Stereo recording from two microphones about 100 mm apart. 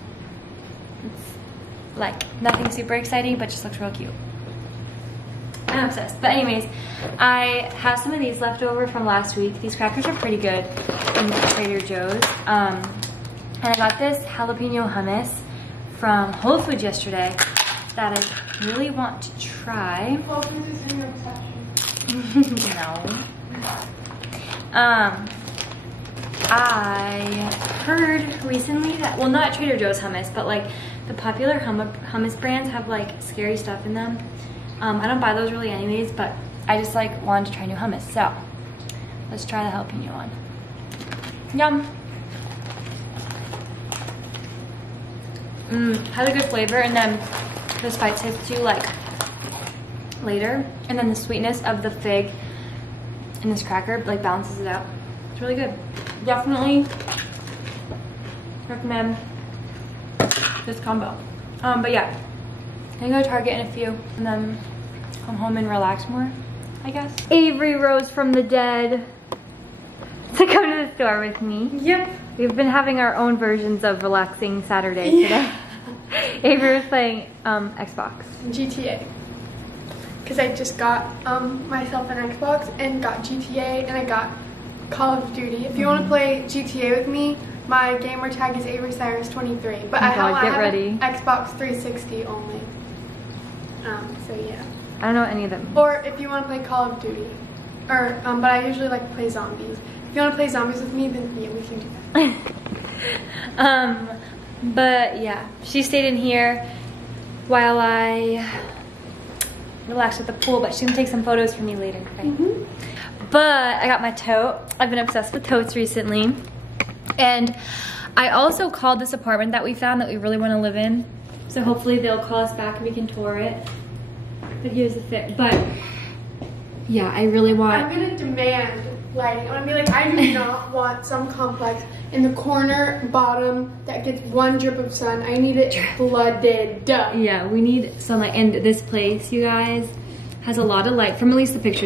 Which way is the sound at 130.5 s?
15° right (ahead or behind).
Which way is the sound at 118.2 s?
10° left (ahead or behind).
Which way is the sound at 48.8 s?
15° right (ahead or behind).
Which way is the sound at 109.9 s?
15° left (ahead or behind).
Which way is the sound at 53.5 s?
15° left (ahead or behind).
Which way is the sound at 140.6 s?
20° left (ahead or behind).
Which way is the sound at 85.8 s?
5° left (ahead or behind).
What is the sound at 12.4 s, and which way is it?
A woman's voice, 15° left (ahead or behind).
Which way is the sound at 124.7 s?
25° right (ahead or behind).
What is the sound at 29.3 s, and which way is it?
A woman's voice, 15° left (ahead or behind).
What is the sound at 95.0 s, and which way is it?
A woman's voice, 10° left (ahead or behind).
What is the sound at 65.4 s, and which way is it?
A woman's voice, 10° left (ahead or behind).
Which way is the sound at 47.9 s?
15° right (ahead or behind).